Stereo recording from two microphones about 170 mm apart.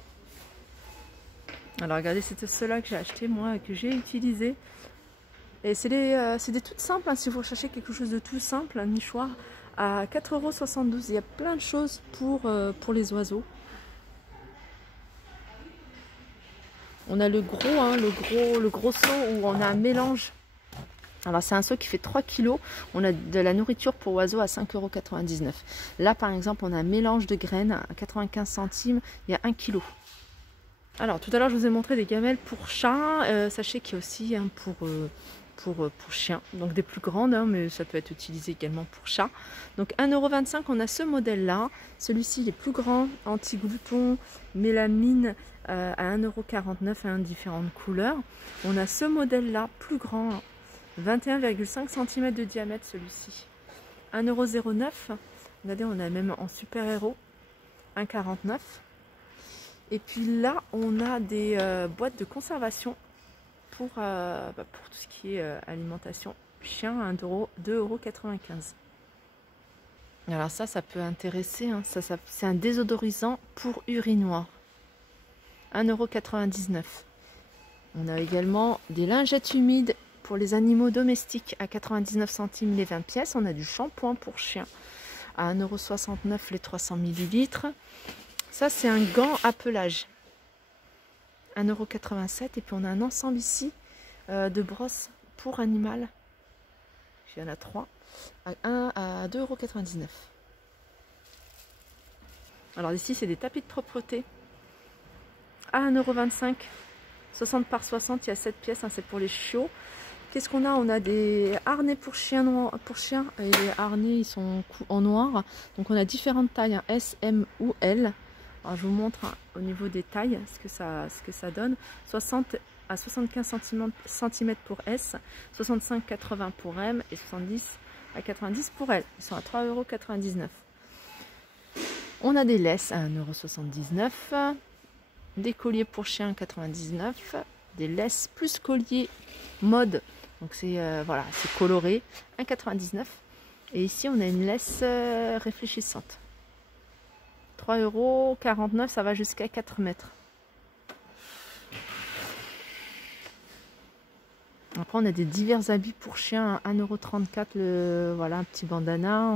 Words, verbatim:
Alors regardez, c'était ceux-là que j'ai acheté moi, que j'ai utilisé. Et c'est des, euh, des toutes simples, hein, si vous recherchez quelque chose de tout simple, un nichoir à quatre euros soixante-douze. Il y a plein de choses pour, euh, pour les oiseaux. On a le gros, hein, le gros, le gros seau où on a un mélange. Alors c'est un seau qui fait trois kilos. On a de la nourriture pour oiseaux à cinq euros quatre-vingt-dix-neuf. Là par exemple, on a un mélange de graines à quatre-vingt-quinze centimes. Il y a un kilo. Alors tout à l'heure, je vous ai montré des gamelles pour chats. Euh, sachez qu'il y a aussi hein, pour... Euh, Pour, pour chiens, donc des plus grandes, hein, mais ça peut être utilisé également pour chat. Donc un euro vingt-cinq, on a ce modèle là, celui-ci il est plus grand, anti-glouton, mélamine euh, à un euro quarante-neuf, hein, différentes couleurs. On a ce modèle là, plus grand, vingt et un virgule cinq centimètres de diamètre celui-ci, un euro zéro neuf. Regardez, on a même en super-héros, un euro quarante-neuf. Et puis là on a des euh, boîtes de conservation Pour, euh, bah pour tout ce qui est euh, alimentation chien à deux euros quatre-vingt-quinze. Alors ça, ça peut intéresser, hein, ça, ça, c'est un désodorisant pour urinoir, un euro quatre-vingt-dix-neuf. On a également des lingettes humides pour les animaux domestiques à quatre-vingt-dix-neuf centimes les vingt pièces. On a du shampoing pour chien à un euro soixante-neuf les trois cents millilitres. Ça c'est un gant à pelage, un euro quatre-vingt-sept. Et puis on a un ensemble ici euh, de brosses pour animal. Il y en a trois à deux euros quatre-vingt-dix-neuf. Alors ici c'est des tapis de propreté à un euro vingt-cinq, soixante par soixante, il y a sept pièces, hein, c'est pour les chiots. Qu'est-ce qu'on a? On a des harnais pour chiens noirs, pour chiens, et les harnais ils sont en noir. Donc on a différentes tailles, hein, S, M ou L. Alors je vous montre hein, au niveau des tailles ce que ça, ce que ça donne. soixante à soixante-quinze centimètres pour S, soixante-cinq à quatre-vingts pour M et soixante-dix à quatre-vingt-dix pour L. Ils sont à trois euros quatre-vingt-dix-neuf. On a des laisses à un euro soixante-dix-neuf, des colliers pour chiens à quatre-vingt-dix-neuf, des laisses plus colliers mode, donc c'est euh, voilà, c'est coloré, un euro quatre-vingt-dix-neuf. Et ici on a une laisse euh, réfléchissante, trois euros quarante-neuf, ça va jusqu'à quatre mètres. Après on a des divers habits pour chiens, un euro trente-quatre, le, voilà, un petit bandana.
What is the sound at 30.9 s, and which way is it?
Speech, 5° left (ahead or behind).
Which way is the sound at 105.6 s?
10° left (ahead or behind).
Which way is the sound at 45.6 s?
10° left (ahead or behind).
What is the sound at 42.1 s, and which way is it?
Speech, 25° left (ahead or behind).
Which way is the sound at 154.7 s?
10° left (ahead or behind).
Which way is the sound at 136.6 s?
5° left (ahead or behind).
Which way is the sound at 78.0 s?
20° left (ahead or behind).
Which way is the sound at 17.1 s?
30° left (ahead or behind).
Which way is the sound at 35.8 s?
5° left (ahead or behind).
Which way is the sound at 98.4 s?
25° left (ahead or behind).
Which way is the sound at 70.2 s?
Centre (ahead or behind).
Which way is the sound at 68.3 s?
15° left (ahead or behind).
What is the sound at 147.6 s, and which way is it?
Speech, 10° left (ahead or behind).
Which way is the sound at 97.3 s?
10° left (ahead or behind).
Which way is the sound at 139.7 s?
15° left (ahead or behind).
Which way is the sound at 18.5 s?
10° left (ahead or behind).